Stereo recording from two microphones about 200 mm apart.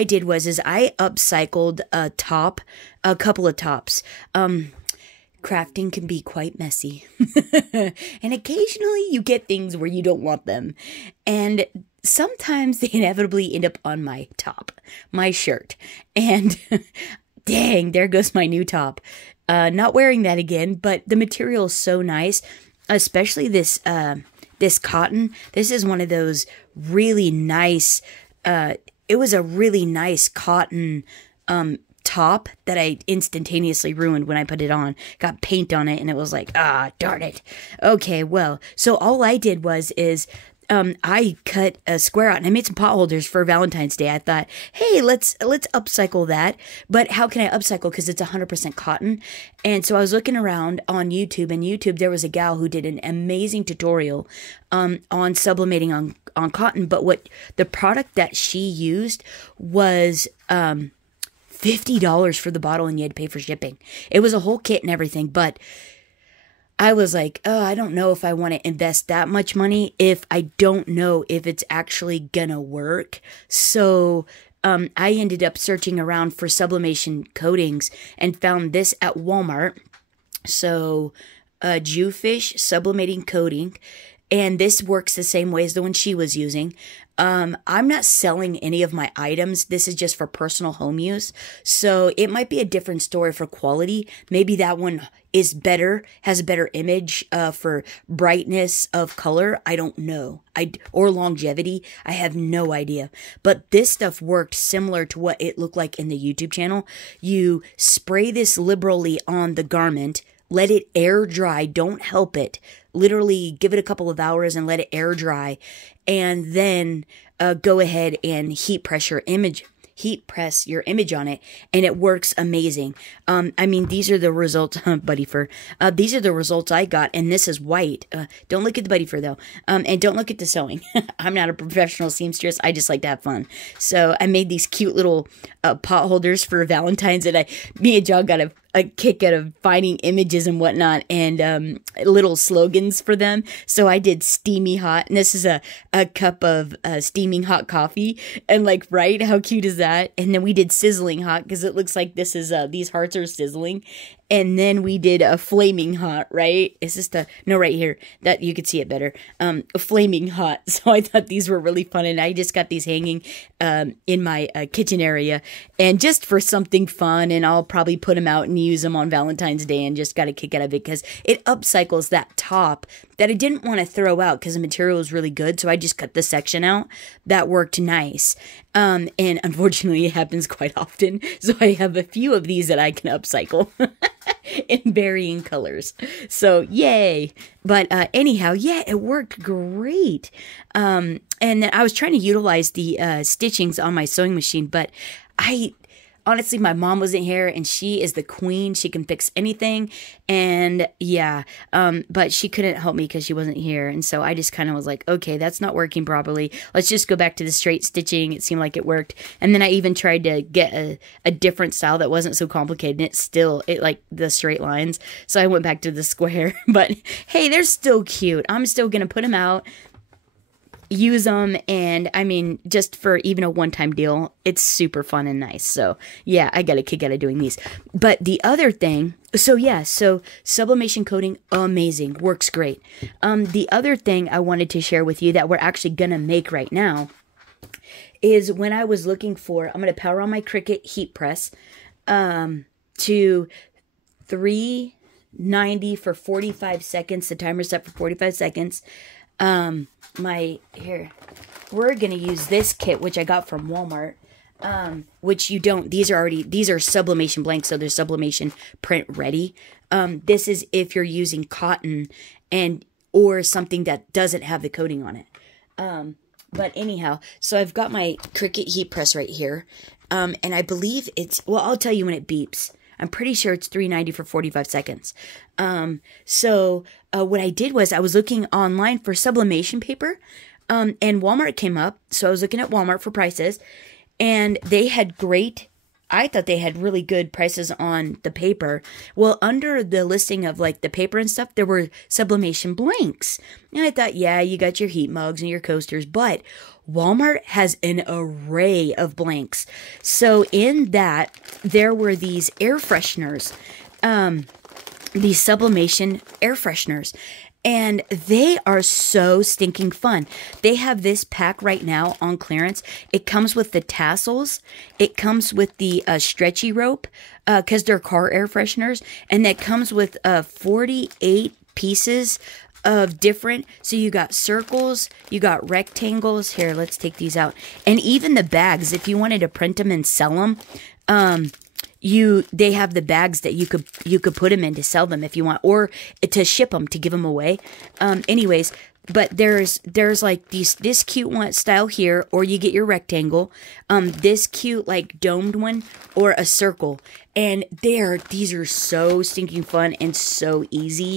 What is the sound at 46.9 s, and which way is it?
Speech, 45° right (ahead or behind).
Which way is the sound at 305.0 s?
55° right (ahead or behind).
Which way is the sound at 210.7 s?
40° right (ahead or behind).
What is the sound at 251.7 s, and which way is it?
Speech, 40° right (ahead or behind).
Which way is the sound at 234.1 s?
55° right (ahead or behind).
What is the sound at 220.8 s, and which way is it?
Speech, 50° right (ahead or behind).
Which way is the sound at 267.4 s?
35° right (ahead or behind).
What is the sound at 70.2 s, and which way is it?
Speech, 50° right (ahead or behind).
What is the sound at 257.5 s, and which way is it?
Speech, 40° right (ahead or behind).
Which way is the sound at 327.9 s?
50° right (ahead or behind).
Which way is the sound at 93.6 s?
45° right (ahead or behind).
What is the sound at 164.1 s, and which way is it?
Speech, 40° right (ahead or behind).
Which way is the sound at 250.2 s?
50° right (ahead or behind).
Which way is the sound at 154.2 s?
40° right (ahead or behind).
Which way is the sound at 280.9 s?
50° right (ahead or behind).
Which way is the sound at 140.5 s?
45° right (ahead or behind).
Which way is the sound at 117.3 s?
45° right (ahead or behind).